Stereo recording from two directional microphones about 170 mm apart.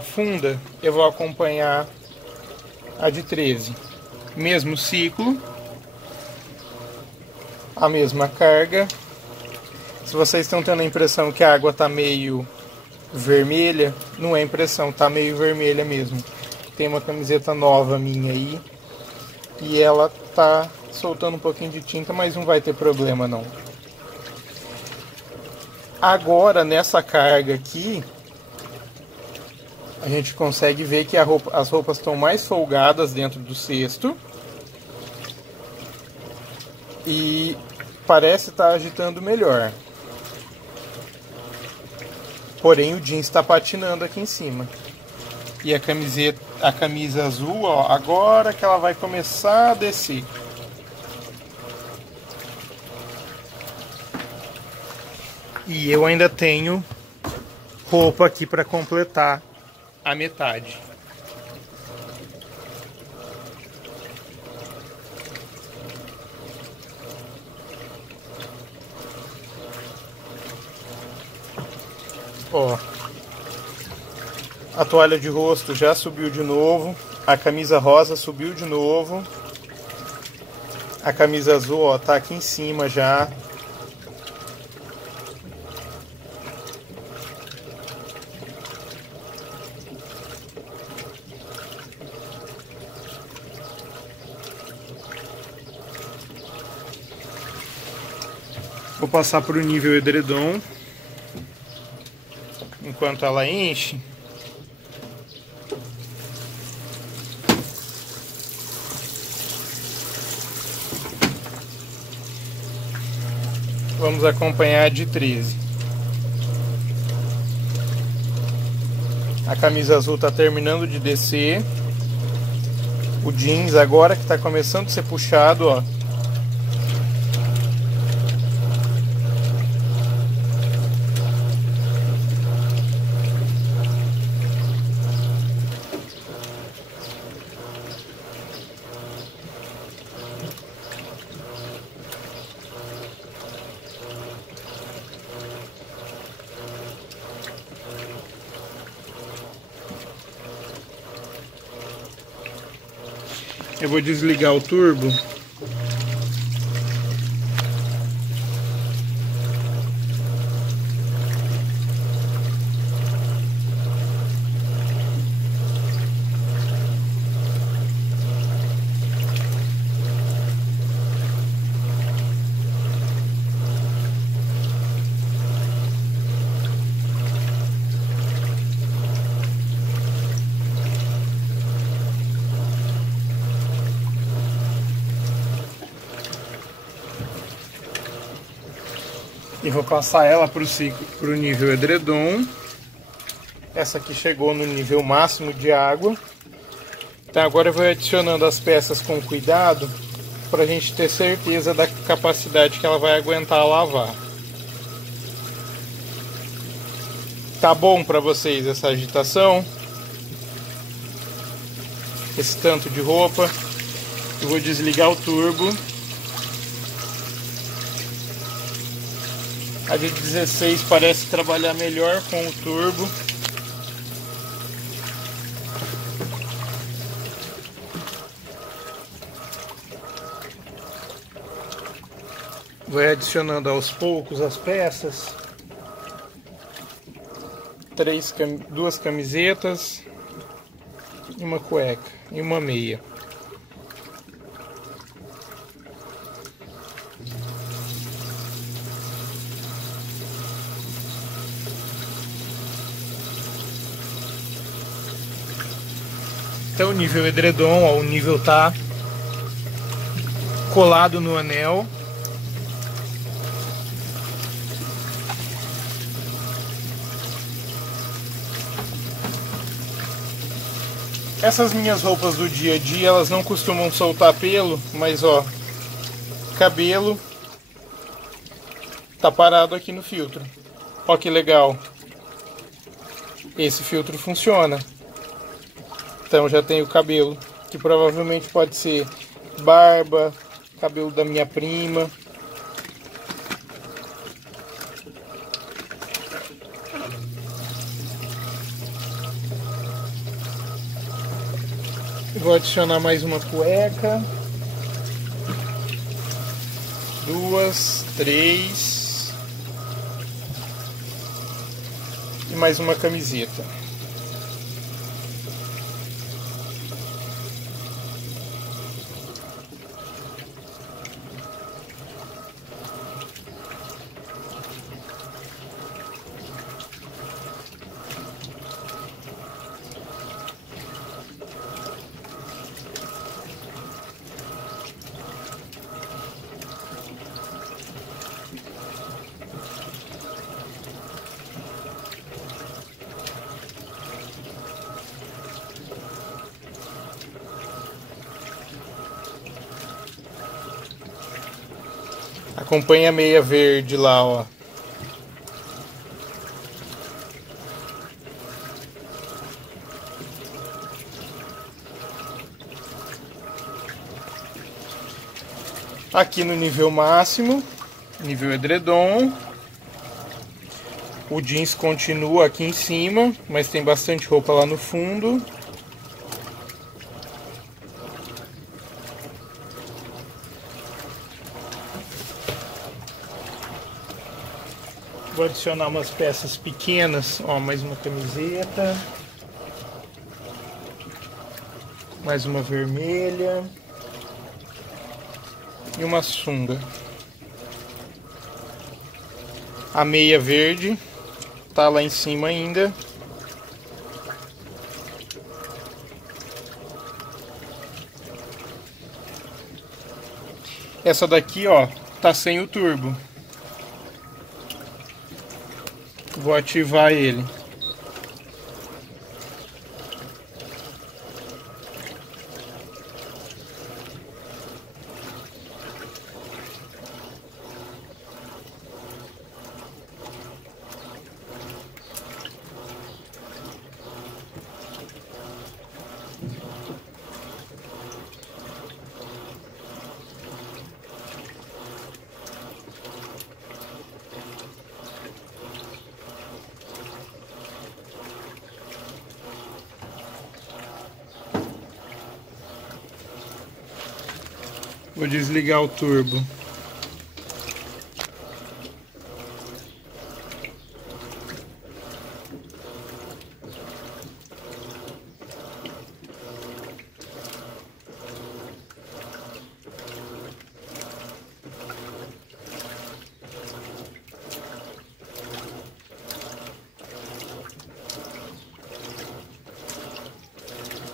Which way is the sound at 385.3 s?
20° right (ahead or behind).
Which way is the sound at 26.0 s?
10° right (ahead or behind).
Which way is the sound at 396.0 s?
5° right (ahead or behind).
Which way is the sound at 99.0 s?
10° right (ahead or behind).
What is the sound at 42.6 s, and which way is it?
Speech, 20° right (ahead or behind).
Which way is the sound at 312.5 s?
15° right (ahead or behind).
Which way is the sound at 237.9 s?
30° right (ahead or behind).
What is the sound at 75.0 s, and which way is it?
Speech, 15° right (ahead or behind).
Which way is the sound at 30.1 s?
20° right (ahead or behind).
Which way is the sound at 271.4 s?
10° right (ahead or behind).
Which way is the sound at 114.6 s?
5° right (ahead or behind).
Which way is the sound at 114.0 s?
5° right (ahead or behind).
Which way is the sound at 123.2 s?
15° right (ahead or behind).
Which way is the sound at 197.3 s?
5° right (ahead or behind).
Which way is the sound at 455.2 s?
5° left (ahead or behind).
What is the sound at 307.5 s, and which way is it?
Speech, 20° right (ahead or behind).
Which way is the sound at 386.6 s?
35° right (ahead or behind).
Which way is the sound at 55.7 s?
5° right (ahead or behind).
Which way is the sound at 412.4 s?
Centre (ahead or behind).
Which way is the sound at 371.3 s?
15° right (ahead or behind).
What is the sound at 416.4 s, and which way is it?
Speech, centre (ahead or behind).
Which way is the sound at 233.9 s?
30° right (ahead or behind).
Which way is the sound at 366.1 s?
5° right (ahead or behind).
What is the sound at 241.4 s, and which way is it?
Speech, 15° right (ahead or behind).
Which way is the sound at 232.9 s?
20° right (ahead or behind).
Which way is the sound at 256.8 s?
10° right (ahead or behind).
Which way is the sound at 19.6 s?
20° right (ahead or behind).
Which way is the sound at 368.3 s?
Centre (ahead or behind).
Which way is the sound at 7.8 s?
25° right (ahead or behind).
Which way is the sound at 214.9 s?
5° left (ahead or behind).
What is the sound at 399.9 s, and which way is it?
Speech, 10° right (ahead or behind).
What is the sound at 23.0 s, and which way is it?
Speech, 20° right (ahead or behind).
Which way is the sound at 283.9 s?
10° right (ahead or behind).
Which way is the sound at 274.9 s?
5° right (ahead or behind).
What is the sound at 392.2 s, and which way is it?
Speech, 25° right (ahead or behind).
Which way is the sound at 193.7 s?
20° right (ahead or behind).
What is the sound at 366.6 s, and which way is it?
Speech, 25° right (ahead or behind).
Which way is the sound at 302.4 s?
30° right (ahead or behind).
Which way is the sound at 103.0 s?
5° right (ahead or behind).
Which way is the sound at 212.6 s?
5° right (ahead or behind).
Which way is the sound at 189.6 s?
10° right (ahead or behind).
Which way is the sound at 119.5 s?
20° right (ahead or behind).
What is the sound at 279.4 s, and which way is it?
Speech, 5° right (ahead or behind).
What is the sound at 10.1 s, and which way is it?
Speech, 15° right (ahead or behind).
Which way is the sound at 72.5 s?
15° right (ahead or behind).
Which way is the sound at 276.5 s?
5° right (ahead or behind).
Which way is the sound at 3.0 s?
15° right (ahead or behind).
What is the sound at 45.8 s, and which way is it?
Speech, 5° right (ahead or behind).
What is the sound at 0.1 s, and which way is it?
Speech, centre (ahead or behind).